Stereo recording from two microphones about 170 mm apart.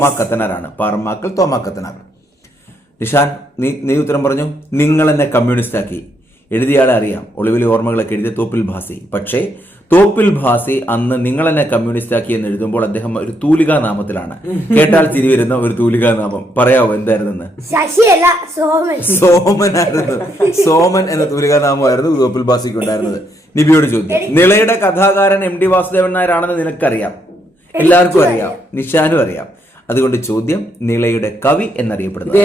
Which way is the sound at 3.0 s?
15° left (ahead or behind).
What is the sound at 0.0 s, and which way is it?
A man's voice, 15° left (ahead or behind).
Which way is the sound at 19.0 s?
10° left (ahead or behind).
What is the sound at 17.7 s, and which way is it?
Speech, 15° right (ahead or behind).